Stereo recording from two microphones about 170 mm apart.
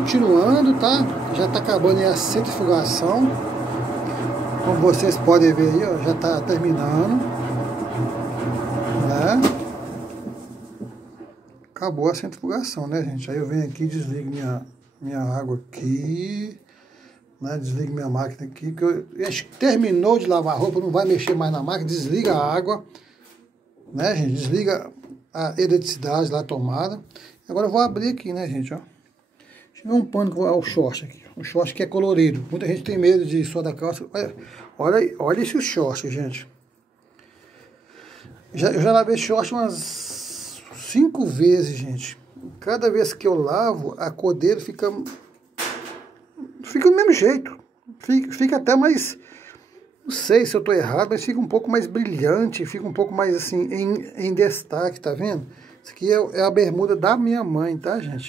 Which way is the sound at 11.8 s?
Centre (ahead or behind).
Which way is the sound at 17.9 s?
Centre (ahead or behind).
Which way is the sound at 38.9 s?
Centre (ahead or behind).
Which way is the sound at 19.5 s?
Centre (ahead or behind).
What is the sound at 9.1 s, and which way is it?
Cupboard open or close, 15° left (ahead or behind).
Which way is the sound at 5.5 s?
15° left (ahead or behind).